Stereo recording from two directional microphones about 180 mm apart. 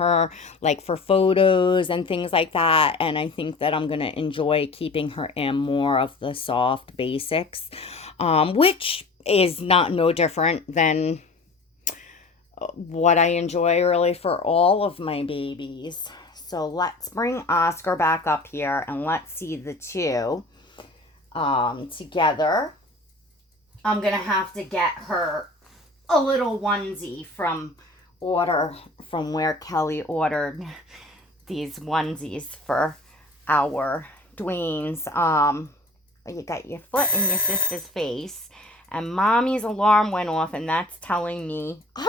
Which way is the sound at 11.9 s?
45° left (ahead or behind).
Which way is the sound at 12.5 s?
40° left (ahead or behind).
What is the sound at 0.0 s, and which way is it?
Speech, 40° left (ahead or behind).